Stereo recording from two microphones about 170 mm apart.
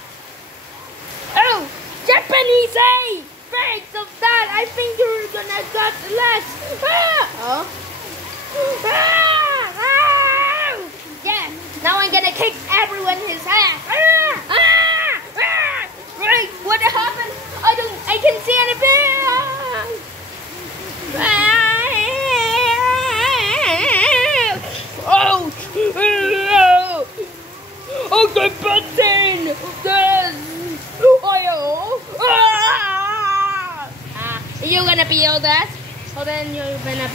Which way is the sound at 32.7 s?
10° right (ahead or behind).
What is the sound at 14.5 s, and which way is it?
Caw, 25° right (ahead or behind).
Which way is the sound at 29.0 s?
25° right (ahead or behind).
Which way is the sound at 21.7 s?
10° right (ahead or behind).